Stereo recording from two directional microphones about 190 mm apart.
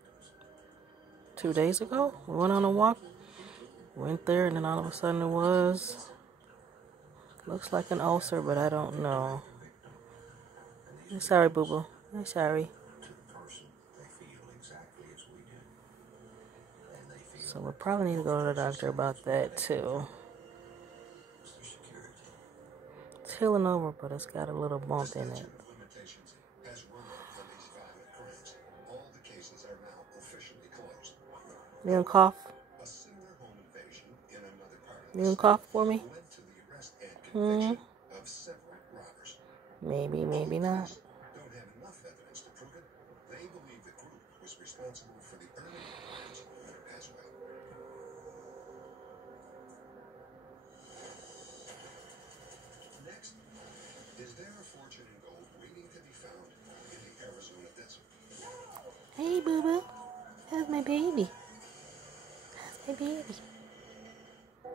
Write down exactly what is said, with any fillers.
two days ago. We went on a walk, went there, and then all of a sudden it was, looks like an ulcer, but I don't know. I'm sorry, boo-boo. I'm sorry. So we'll probably need to go to the doctor about that too. It's healing over, but it's got a little bump in it. You gonna cough? You gonna cough for me? Hmm? Maybe, maybe not. Next, is there a fortune in gold waiting to be found in the Arizona desert? Hey, boo boo, that's my baby. That's my baby.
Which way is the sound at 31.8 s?
20° right (ahead or behind).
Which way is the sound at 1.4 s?
10° right (ahead or behind).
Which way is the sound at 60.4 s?
25° right (ahead or behind).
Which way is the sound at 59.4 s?
25° right (ahead or behind).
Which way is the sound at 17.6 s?
15° right (ahead or behind).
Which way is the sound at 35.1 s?
20° right (ahead or behind).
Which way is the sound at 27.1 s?
15° right (ahead or behind).